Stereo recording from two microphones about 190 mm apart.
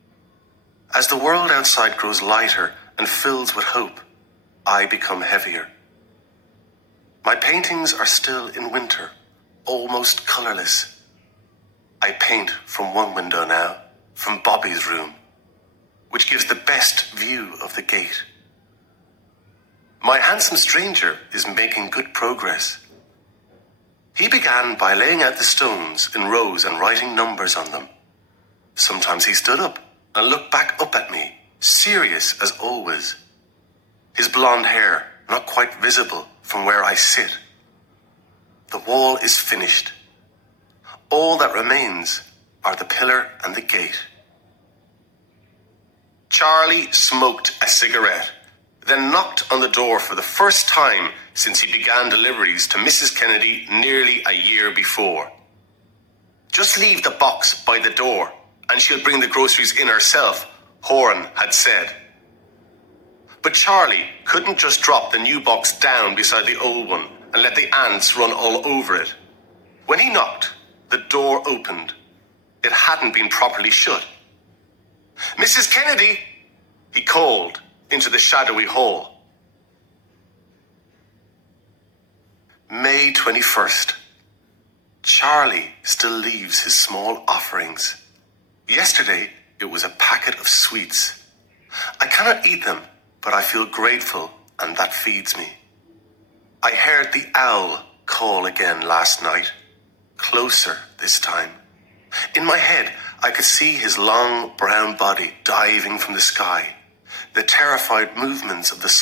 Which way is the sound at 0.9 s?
15° left (ahead or behind).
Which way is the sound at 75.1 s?
15° left (ahead or behind).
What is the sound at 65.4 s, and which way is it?
A man's voice, 15° left (ahead or behind).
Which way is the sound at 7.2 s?
15° left (ahead or behind).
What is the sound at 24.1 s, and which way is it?
Speech, 15° left (ahead or behind).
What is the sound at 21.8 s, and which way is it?
Speech, 15° left (ahead or behind).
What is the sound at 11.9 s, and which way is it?
Speech, 15° left (ahead or behind).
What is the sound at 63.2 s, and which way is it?
Speech, 15° left (ahead or behind).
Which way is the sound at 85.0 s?
15° left (ahead or behind).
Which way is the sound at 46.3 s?
15° left (ahead or behind).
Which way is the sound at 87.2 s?
15° left (ahead or behind).